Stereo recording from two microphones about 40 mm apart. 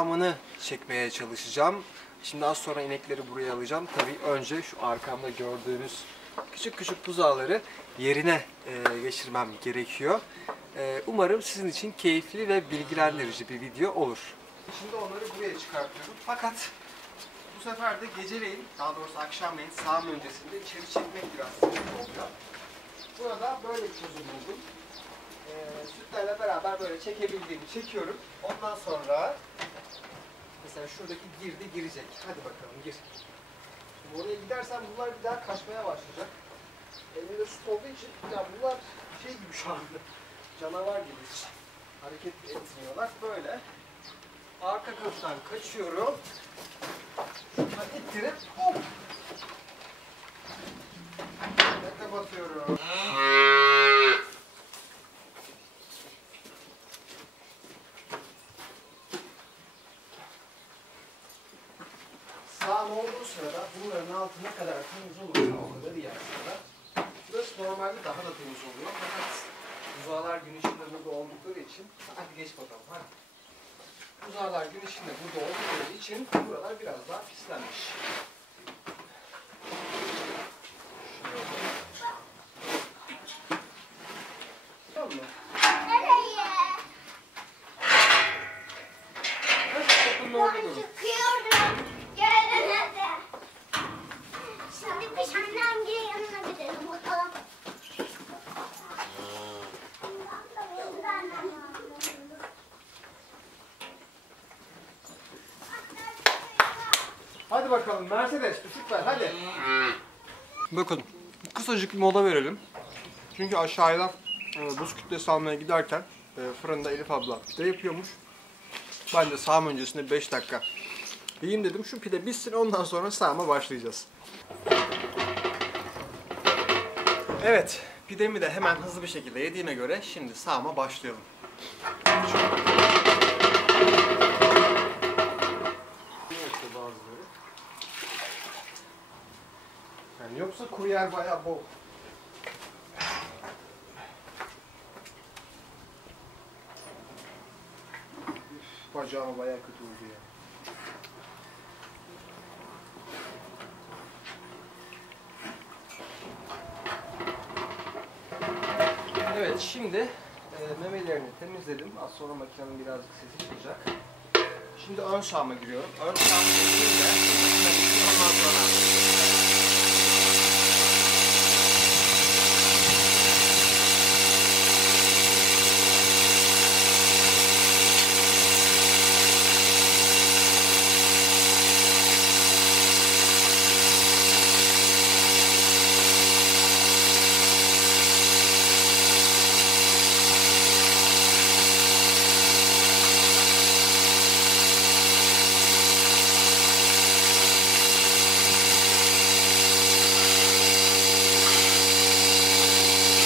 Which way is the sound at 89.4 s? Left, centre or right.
Centre.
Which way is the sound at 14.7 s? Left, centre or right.
Centre.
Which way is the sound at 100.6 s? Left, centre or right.
Left.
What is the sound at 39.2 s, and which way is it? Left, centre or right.
Speech, centre.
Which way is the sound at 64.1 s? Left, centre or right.
Centre.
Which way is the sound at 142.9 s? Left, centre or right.
Centre.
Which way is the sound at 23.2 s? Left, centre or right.
Centre.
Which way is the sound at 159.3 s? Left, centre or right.
Right.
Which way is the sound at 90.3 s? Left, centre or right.
Centre.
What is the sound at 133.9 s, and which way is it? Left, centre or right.
Music, left.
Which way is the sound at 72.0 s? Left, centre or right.
Centre.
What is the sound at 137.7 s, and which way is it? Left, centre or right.
Bathtub, left.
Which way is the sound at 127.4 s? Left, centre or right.
Centre.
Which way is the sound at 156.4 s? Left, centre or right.
Right.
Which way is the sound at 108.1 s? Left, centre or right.
Left.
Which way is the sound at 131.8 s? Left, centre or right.
Right.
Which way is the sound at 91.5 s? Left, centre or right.
Right.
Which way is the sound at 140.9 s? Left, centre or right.
Centre.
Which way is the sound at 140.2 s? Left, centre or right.
Centre.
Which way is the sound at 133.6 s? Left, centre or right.
Left.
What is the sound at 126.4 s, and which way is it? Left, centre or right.
Mechanisms, right.